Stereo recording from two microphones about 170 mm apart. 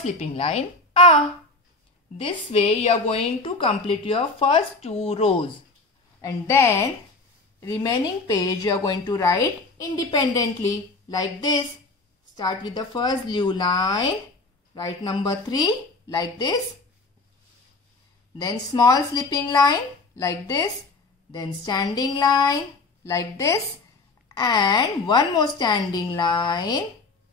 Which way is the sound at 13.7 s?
25° left (ahead or behind).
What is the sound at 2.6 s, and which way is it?
Speech, 35° left (ahead or behind).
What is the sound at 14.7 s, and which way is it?
A woman's voice, 25° left (ahead or behind).